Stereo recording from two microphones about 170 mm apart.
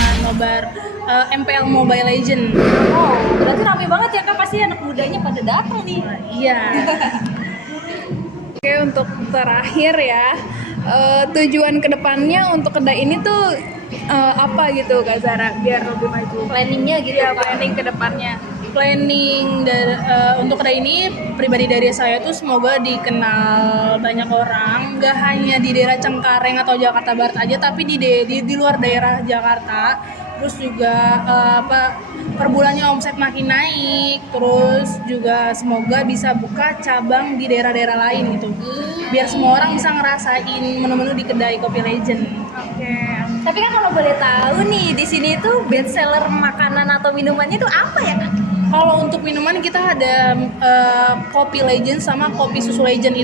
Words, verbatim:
nobar uh, M P L Mobile Legends. Oh, berarti rame banget ya Kak, pasti anak mudanya pada datang nih. Uh, iya. Oke, untuk terakhir ya, uh, tujuan kedepannya untuk kedai ini tuh uh, apa gitu Kak Zara, biar lebih maju? Planningnya gitu ya, planning kedepannya. Planning dari, uh, untuk kedai ini pribadi dari saya tuh semoga dikenal banyak orang, gak hanya di daerah Cengkareng atau Jakarta Barat aja, tapi di di, di luar daerah Jakarta. Terus juga uh, apa per bulannya omset makin naik, terus juga semoga bisa buka cabang di daerah-daerah lain gitu, biar semua orang bisa ngerasain menu-menu di kedai Kopi Legend. Oke. Okay. Tapi kan kalau boleh tahu nih, di sini tuh best seller makanan atau minumannya tuh apa ya Kak? Kalau untuk minuman kita ada uh, Kopi Legend sama Kopi Susu Legend.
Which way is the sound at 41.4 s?
65° right (ahead or behind).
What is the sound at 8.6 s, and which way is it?
A man's voice, 55° right (ahead or behind).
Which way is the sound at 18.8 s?
70° right (ahead or behind).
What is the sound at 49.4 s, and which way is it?
Speech, 60° right (ahead or behind).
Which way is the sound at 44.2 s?
55° right (ahead or behind).